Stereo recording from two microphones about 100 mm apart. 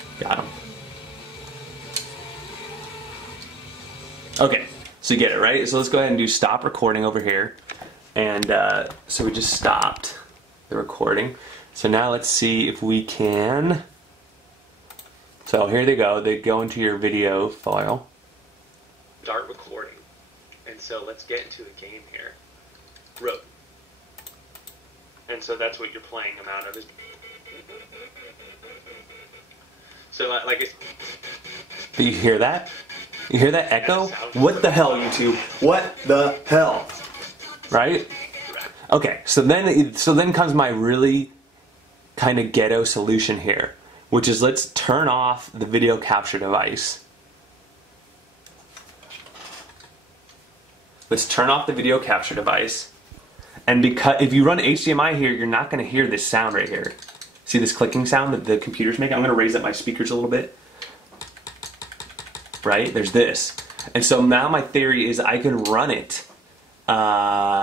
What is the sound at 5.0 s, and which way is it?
Speech, 40° right (ahead or behind).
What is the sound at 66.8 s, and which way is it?
Speech, 25° right (ahead or behind).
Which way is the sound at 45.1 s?
55° right (ahead or behind).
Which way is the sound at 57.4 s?
15° right (ahead or behind).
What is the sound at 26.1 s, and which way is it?
Speech, 30° left (ahead or behind).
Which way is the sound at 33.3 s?
30° right (ahead or behind).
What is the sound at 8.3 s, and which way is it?
Speech, 20° right (ahead or behind).